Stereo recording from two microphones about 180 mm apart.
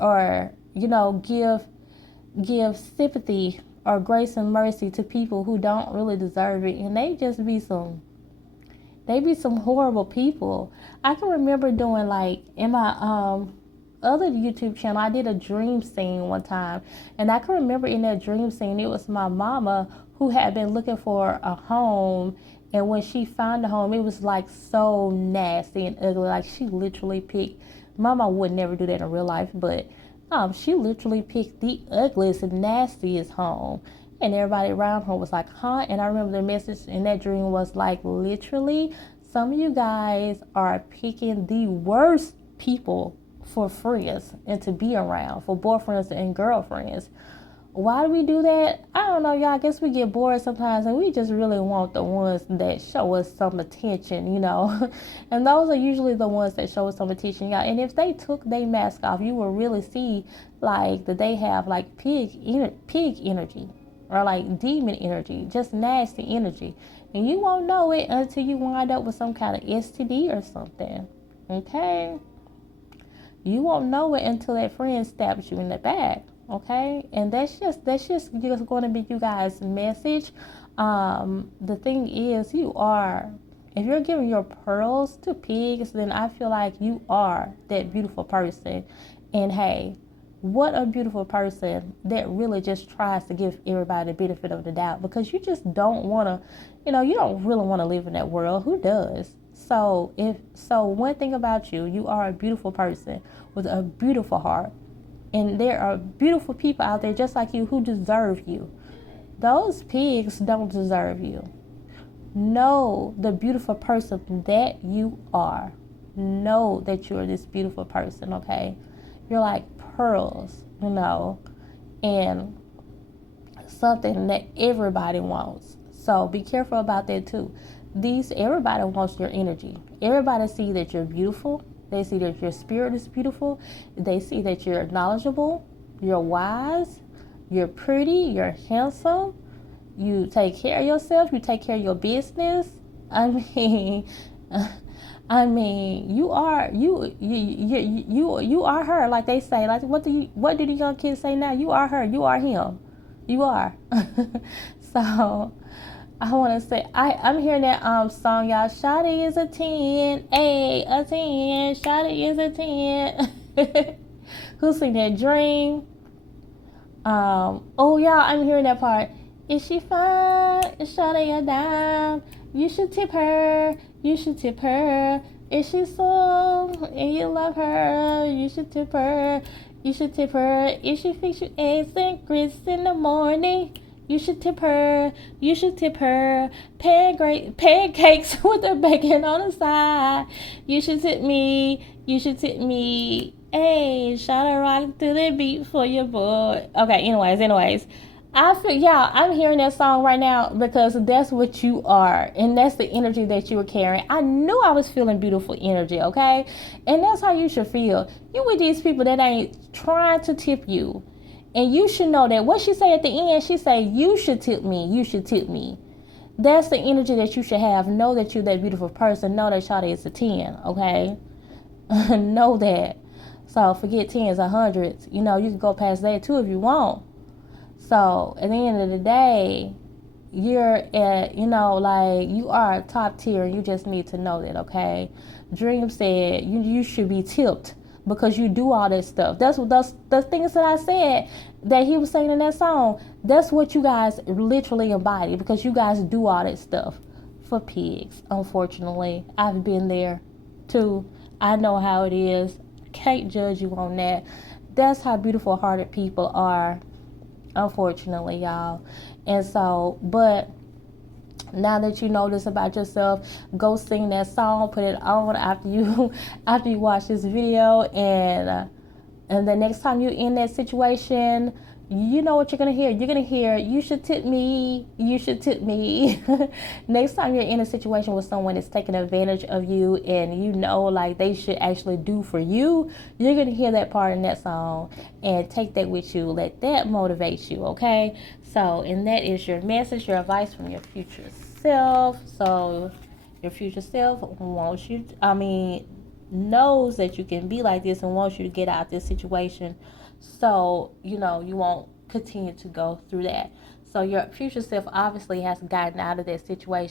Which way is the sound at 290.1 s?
20° left (ahead or behind).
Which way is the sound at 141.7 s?
15° left (ahead or behind).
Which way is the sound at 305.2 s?
5° left (ahead or behind).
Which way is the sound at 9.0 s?
20° left (ahead or behind).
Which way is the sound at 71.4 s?
15° left (ahead or behind).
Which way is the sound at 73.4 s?
15° left (ahead or behind).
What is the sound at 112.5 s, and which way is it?
A woman's voice, 15° left (ahead or behind).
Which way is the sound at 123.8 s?
20° left (ahead or behind).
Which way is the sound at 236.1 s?
25° left (ahead or behind).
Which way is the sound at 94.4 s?
15° left (ahead or behind).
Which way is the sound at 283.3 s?
15° left (ahead or behind).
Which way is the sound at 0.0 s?
20° left (ahead or behind).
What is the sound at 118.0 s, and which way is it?
A woman's voice, 15° left (ahead or behind).